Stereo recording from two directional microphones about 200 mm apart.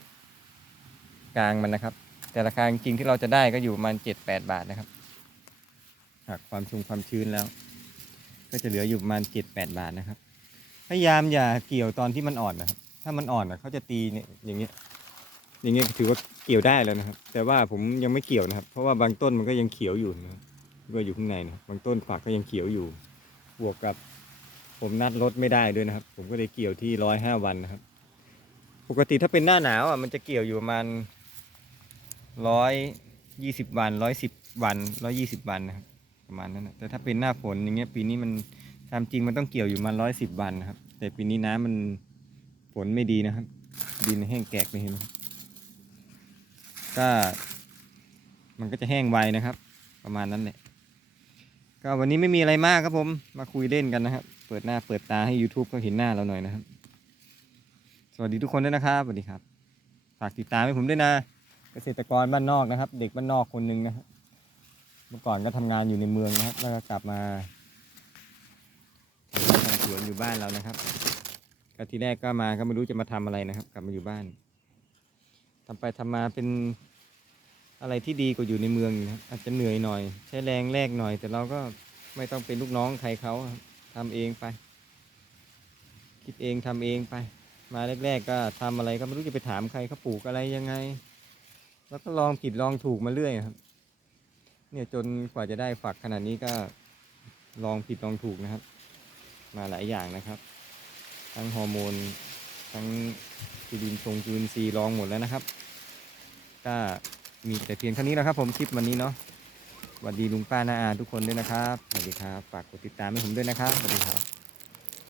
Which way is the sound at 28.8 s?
45° left (ahead or behind).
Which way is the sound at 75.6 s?
Centre (ahead or behind).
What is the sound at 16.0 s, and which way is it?
Speech, 35° left (ahead or behind).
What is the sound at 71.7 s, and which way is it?
Speech, 5° left (ahead or behind).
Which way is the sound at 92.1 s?
5° left (ahead or behind).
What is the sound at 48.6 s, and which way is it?
Speech, centre (ahead or behind).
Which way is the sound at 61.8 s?
20° left (ahead or behind).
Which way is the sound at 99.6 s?
5° left (ahead or behind).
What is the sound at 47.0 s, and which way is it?
Speech, centre (ahead or behind).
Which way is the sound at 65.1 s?
25° left (ahead or behind).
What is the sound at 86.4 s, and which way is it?
Speech, centre (ahead or behind).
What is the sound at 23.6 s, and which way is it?
Speech, 40° left (ahead or behind).